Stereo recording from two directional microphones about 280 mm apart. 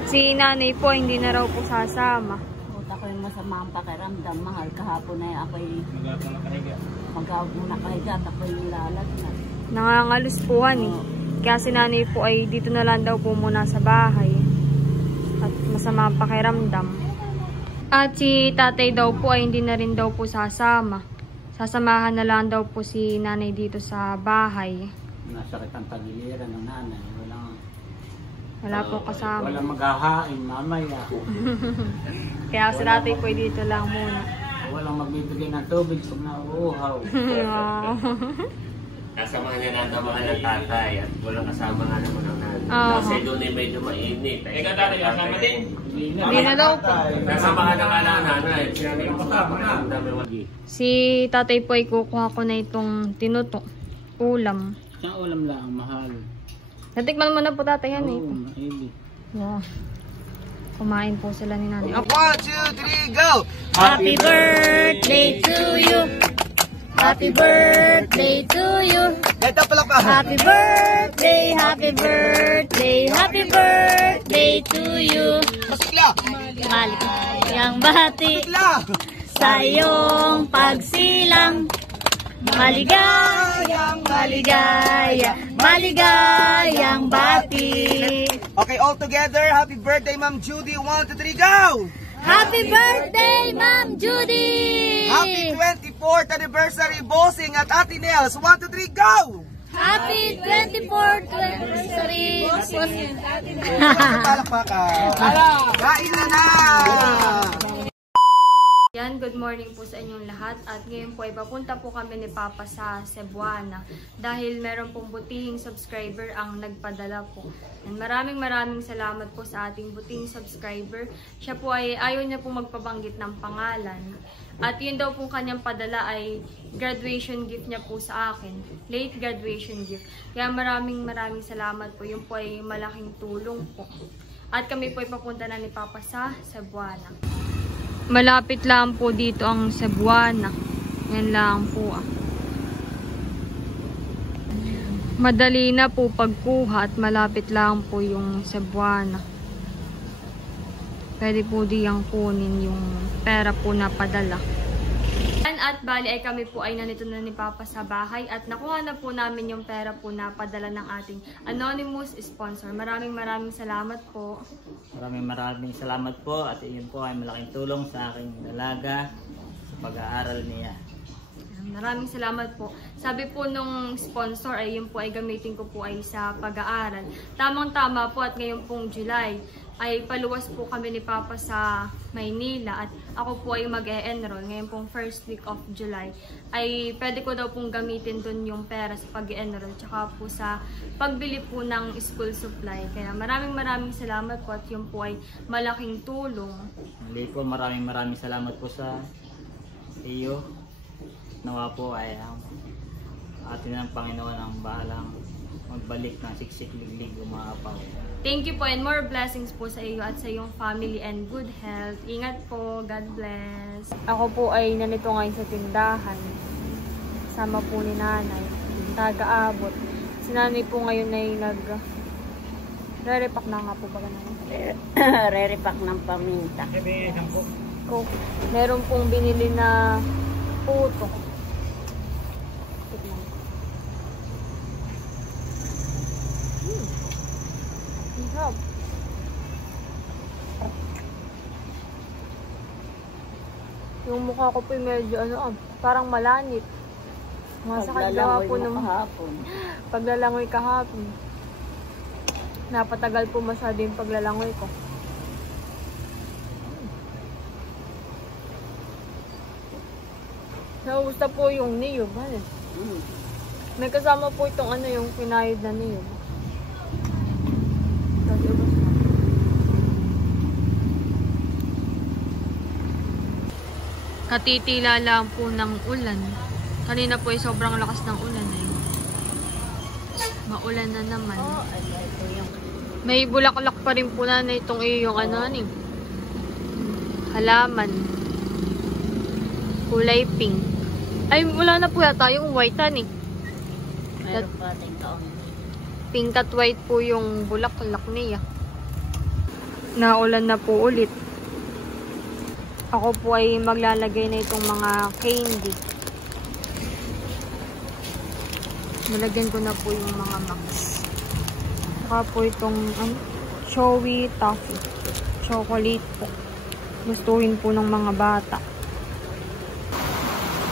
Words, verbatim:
Si nanay po, hindi na raw po sasama. Puta ko yung masama ang pakiramdam. Mahal kahapon na ako'y mag-auna kahiga at ako'y nilalagnan. Nangangaluspuhan eh. Kaya si nanay po ay dito na lang daw po muna sa bahay. At masama ang pakiramdam. At si tatay daw po ay hindi na rin daw po sasama. Sasamahan na lang daw po si nanay dito sa bahay. Nasakit ang tagiliran ng nanay. Wala, wala uh, po kasama. Wala maghahain mamaya. Kaya si tatay po ay dito lang muna. Walang magbibigay ng tubig pag nauuhaw. Wow. Kasamahan niya na tamahan ng tatay at walang kasama nga naman ng nanay. Uh-huh. Kasi doon ay medyo mainit. Eh ka tatay, kasama din? Hindi na daw po. Kasamahan na nga ng nanay. Si tatay po ay kukuha ko na itong tinuto. Ulam. Siyang ulam lang, mahal. Natikman mo na po tatay yan eh. Oo, mahilig. Wow. Kumain po sila ni nanay. Okay. One, two, three, go! Happy birthday to you! Happy birthday to you! Ito pala pa! Happy birthday, happy birthday, happy birthday to you! Masikla! Maligayang bati sa iyong pagsilang. Maligayang, maligaya, maligayang bati. Okay, all together, happy birthday, Ma'am Judy. One, two, three, go! Happy birthday, Ma'am Judy! Happy twenty-fourth anniversary, Bossing at Ate Nels. One, two, three, go! Happy twenty-fourth anniversary, Bossing at Ate Nels. Palakpakan. Kain na na! Yan, good morning po sa inyong lahat. At ngayon po ay papunta po kami ni Papa sa Cebuana. Dahil meron pong butihing subscriber ang nagpadala po. And maraming maraming salamat po sa ating butihing subscriber. Siya po ay ayaw niya po magpabanggit ng pangalan. At yun daw po kanyang padala ay graduation gift niya po sa akin. Late graduation gift. Kaya maraming maraming salamat po. Yun po ay malaking tulong po. At kami po ay papunta na ni Papa sa Cebuana. Malapit lang po dito ang Cebuana. Yan lang po ah. Madali na po pagkuha at malapit lang po yung Cebuana. Pwede po diyang kunin yung pera po na padala. At bali ay kami po ay nandito na ni Papa sa bahay at nakuha na po namin yung pera po na padala ng ating anonymous sponsor. Maraming maraming salamat po. Maraming maraming salamat po at iyon po ay malaking tulong sa aking dalaga sa pag-aaral niya. Maraming salamat po. Sabi po nung sponsor ay yun po ay gamitin ko po ay sa pag-aaral. Tamang-tama po at ngayon pong July ay paluwas po kami ni Papa sa Maynila at ako po ay mag-e-enroll ngayon pong first week of July. Ay pwede ko daw pong gamitin dun yung pera sa pag-e-enroll tsaka po sa pagbili po ng school supply. Kaya maraming maraming salamat po at yun po ay malaking tulong. Muli po, maraming maraming salamat po sa iyo. Nawa po ay ang atin ng Panginoon ang bahalang magbalik ng siksik liglig umapaw. Thank you po and more blessings po sa iyo at sa iyong family and good health. Ingat po. God bless. Ako po ay nanito ngayon sa tindahan. Sama po ni nanay. Taga-abot. Si nanay po ngayon ay nag re-repack na nga po ba ganun? Re-repack ng paminta. Kung meron pong binili na puto. Sarap. Yung mukha ko po medyo ano, parang malanit. Masakit daw po ng kahapon. Paglalangoy kahapon. Napatagal po masyado yung paglalangoy ko. Nausta po yung niyog. Mm. May kasama po itong ano yung pinayod na niyog. Katitila lang po ng ulan. Kanina po ay sobrang lakas ng ulan eh. Maulan na naman. May bulaklak pa rin po na na itong iyong ano ni halaman. Kulay pink. Ay wala na po yata yung white ani. Meron pa ating kaon. Pink at white po yung bulaklak niya. Naulan na po ulit. Ako po ay maglalagay na itong mga candy. Nalagyan ko na po yung mga max. Saka po itong ano, Chewy Toffee. Chocolate po. Gustuhin po ng mga bata.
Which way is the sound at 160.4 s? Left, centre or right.
Centre.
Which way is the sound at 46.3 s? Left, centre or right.
Centre.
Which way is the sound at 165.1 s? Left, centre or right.
Centre.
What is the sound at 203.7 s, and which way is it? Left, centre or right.
Speech, centre.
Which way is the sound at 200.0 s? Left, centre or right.
Centre.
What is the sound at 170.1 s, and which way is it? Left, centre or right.
A man's voice, centre.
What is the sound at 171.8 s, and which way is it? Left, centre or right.
A woman's voice, centre.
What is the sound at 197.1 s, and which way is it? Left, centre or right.
Speech, centre.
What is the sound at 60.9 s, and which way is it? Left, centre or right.
Speech, centre.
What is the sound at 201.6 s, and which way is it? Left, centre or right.
Speech, centre.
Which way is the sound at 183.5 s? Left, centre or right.
Centre.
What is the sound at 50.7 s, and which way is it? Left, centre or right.
Speech, centre.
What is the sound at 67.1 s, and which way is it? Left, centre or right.
Child singing, centre.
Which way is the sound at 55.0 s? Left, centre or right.
Right.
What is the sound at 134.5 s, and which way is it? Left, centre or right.
A woman's voice, centre.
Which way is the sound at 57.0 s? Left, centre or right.
Centre.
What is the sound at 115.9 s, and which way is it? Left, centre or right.
A woman's voice, centre.